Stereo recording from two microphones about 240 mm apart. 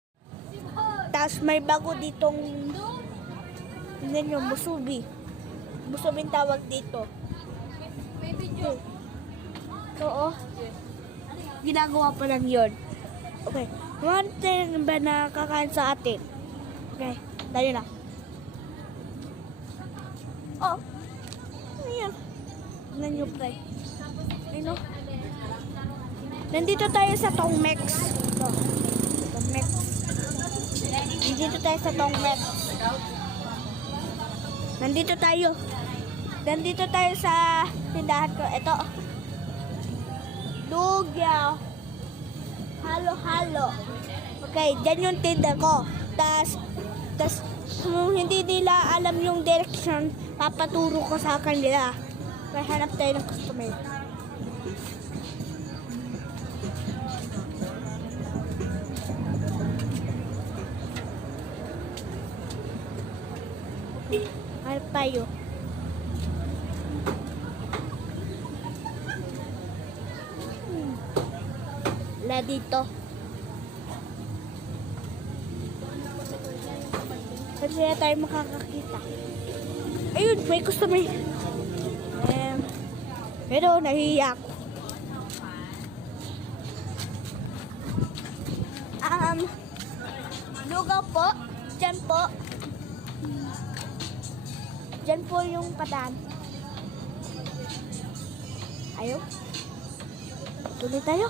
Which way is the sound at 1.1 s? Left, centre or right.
Centre.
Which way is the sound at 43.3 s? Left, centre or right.
Centre.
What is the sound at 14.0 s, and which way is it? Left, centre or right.
Speech, centre.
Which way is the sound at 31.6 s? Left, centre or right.
Centre.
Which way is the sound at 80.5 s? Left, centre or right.
Right.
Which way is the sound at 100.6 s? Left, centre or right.
Centre.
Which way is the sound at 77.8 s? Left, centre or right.
Centre.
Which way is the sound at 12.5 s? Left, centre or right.
Centre.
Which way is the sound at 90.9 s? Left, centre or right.
Centre.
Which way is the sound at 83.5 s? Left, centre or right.
Centre.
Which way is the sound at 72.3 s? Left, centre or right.
Centre.